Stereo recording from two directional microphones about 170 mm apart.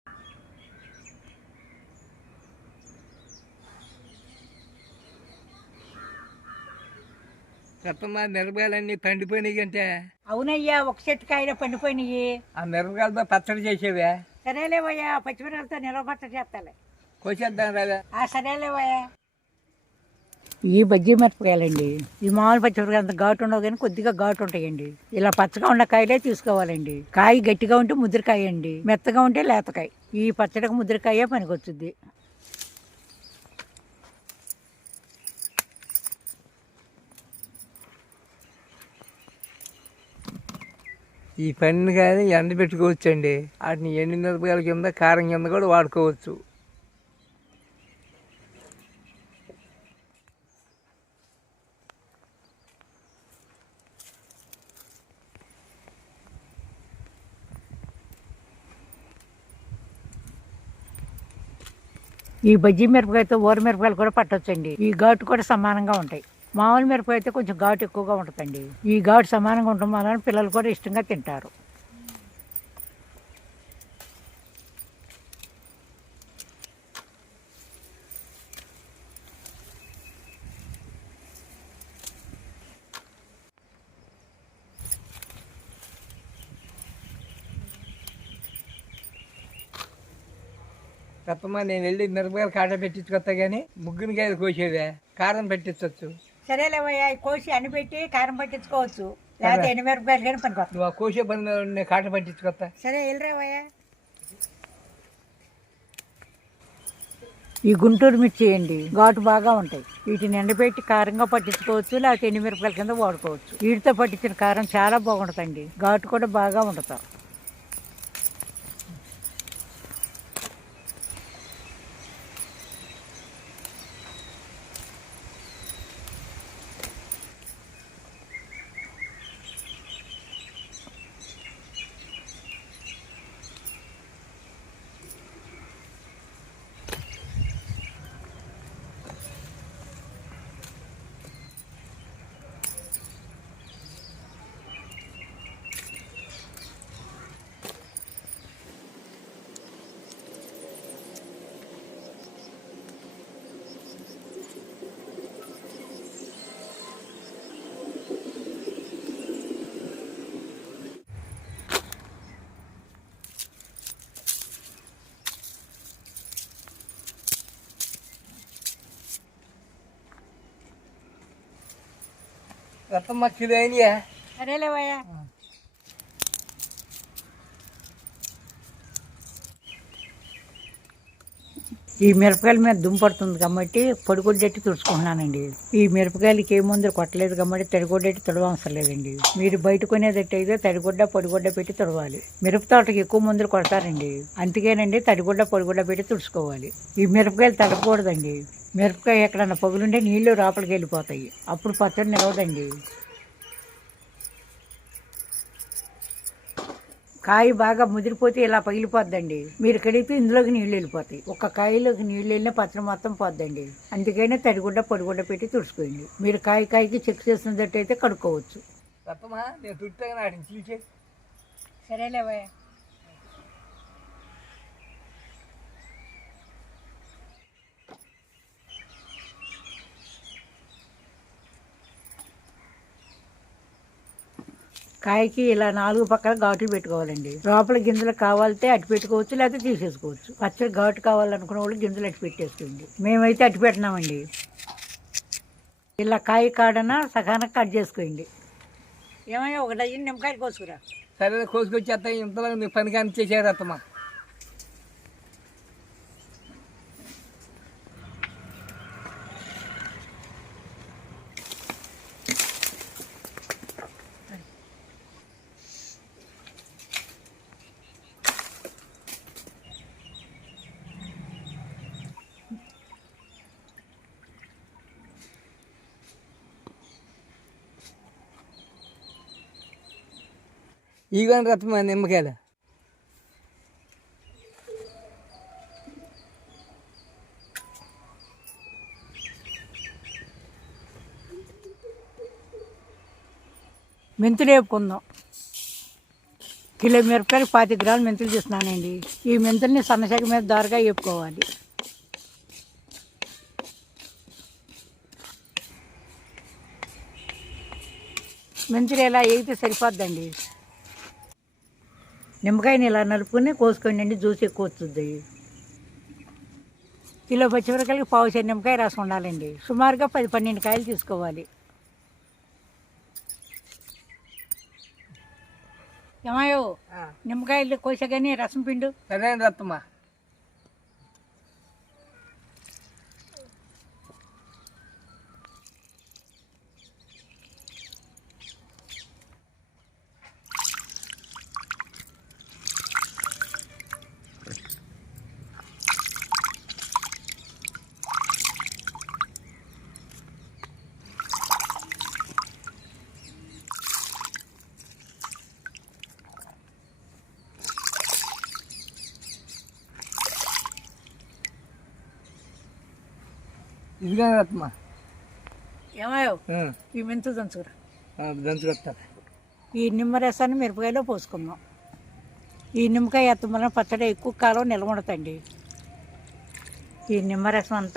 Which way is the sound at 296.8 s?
5° right (ahead or behind).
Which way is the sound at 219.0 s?
10° right (ahead or behind).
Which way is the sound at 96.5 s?
15° right (ahead or behind).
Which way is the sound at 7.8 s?
65° right (ahead or behind).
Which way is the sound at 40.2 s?
10° right (ahead or behind).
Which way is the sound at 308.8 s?
5° right (ahead or behind).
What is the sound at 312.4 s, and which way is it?
Speech, centre (ahead or behind).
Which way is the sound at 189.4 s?
10° right (ahead or behind).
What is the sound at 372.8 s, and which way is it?
Speech, 15° right (ahead or behind).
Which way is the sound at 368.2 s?
60° right (ahead or behind).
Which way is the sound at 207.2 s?
10° left (ahead or behind).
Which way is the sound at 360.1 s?
15° right (ahead or behind).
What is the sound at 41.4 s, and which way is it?
Speech, 5° left (ahead or behind).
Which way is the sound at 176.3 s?
10° right (ahead or behind).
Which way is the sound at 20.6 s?
25° right (ahead or behind).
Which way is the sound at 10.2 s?
5° right (ahead or behind).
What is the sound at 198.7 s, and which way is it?
Speech, 5° left (ahead or behind).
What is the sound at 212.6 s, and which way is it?
Cricket, 20° left (ahead or behind).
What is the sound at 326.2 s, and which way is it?
Speech, centre (ahead or behind).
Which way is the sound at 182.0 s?
5° right (ahead or behind).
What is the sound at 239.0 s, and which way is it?
A man's voice, 5° right (ahead or behind).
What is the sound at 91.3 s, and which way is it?
Speech, centre (ahead or behind).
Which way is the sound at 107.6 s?
15° right (ahead or behind).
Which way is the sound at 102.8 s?
65° right (ahead or behind).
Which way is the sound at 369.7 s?
10° right (ahead or behind).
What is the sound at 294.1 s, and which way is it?
Speech, 5° right (ahead or behind).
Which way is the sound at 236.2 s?
5° left (ahead or behind).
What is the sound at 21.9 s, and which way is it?
A woman's voice, centre (ahead or behind).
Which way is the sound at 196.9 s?
15° right (ahead or behind).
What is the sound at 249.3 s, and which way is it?
A man's voice, centre (ahead or behind).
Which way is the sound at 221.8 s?
5° left (ahead or behind).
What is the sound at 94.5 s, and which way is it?
A man's voice, centre (ahead or behind).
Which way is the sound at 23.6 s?
5° left (ahead or behind).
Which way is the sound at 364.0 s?
5° right (ahead or behind).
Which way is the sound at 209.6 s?
15° left (ahead or behind).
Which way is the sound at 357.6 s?
20° right (ahead or behind).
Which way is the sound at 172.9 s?
15° right (ahead or behind).